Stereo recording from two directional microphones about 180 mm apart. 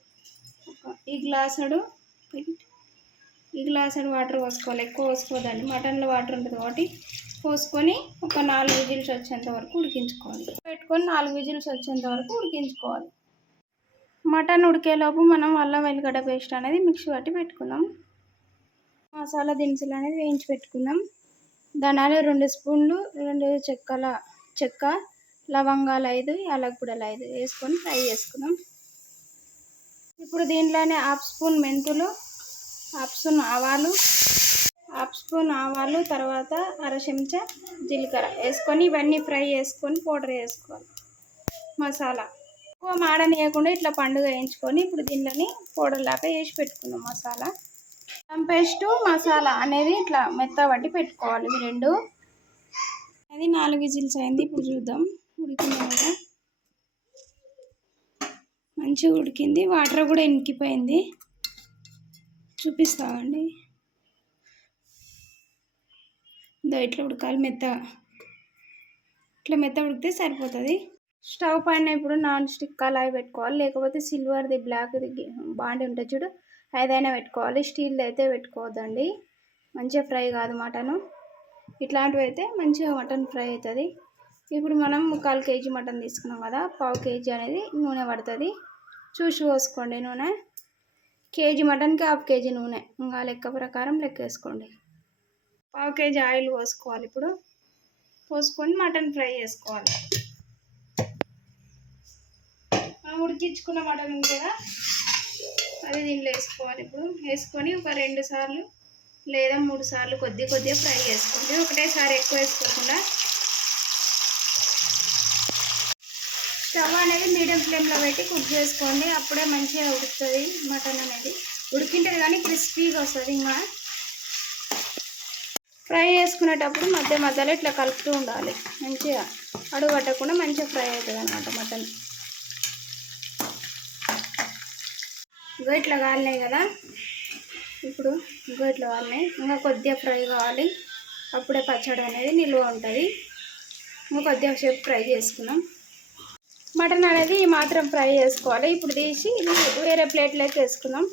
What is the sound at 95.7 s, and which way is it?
Speech, 40° right (ahead or behind).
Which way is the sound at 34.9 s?
5° right (ahead or behind).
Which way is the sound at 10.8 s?
10° right (ahead or behind).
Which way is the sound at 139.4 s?
40° right (ahead or behind).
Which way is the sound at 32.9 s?
5° right (ahead or behind).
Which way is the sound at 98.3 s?
40° right (ahead or behind).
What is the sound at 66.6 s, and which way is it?
A woman's voice, 40° right (ahead or behind).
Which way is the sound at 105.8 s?
50° right (ahead or behind).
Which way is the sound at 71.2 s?
10° right (ahead or behind).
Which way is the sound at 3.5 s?
35° right (ahead or behind).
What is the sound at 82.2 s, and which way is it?
A woman's voice, 35° right (ahead or behind).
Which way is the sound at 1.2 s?
30° right (ahead or behind).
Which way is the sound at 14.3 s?
5° right (ahead or behind).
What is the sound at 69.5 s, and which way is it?
A woman's voice, 35° right (ahead or behind).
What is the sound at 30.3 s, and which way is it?
Speech, 10° right (ahead or behind).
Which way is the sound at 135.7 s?
45° right (ahead or behind).